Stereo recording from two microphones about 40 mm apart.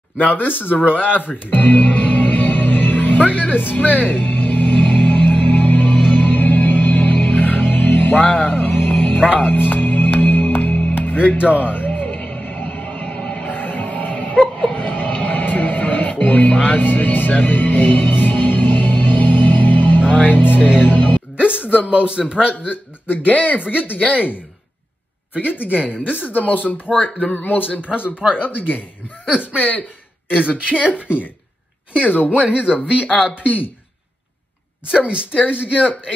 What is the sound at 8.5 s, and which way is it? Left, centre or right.
Music, left.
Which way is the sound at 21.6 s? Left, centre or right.
Left.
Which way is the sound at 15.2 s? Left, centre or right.
Left.